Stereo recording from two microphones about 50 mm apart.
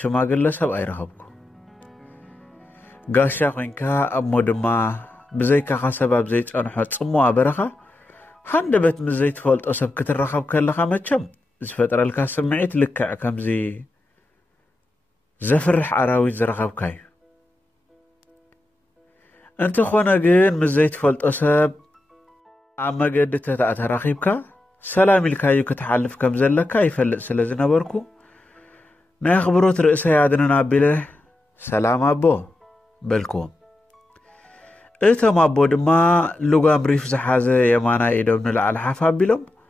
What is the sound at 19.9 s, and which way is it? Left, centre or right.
Speech, left.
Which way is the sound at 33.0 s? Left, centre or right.
Centre.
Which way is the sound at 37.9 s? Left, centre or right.
Left.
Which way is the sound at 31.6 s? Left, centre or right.
Left.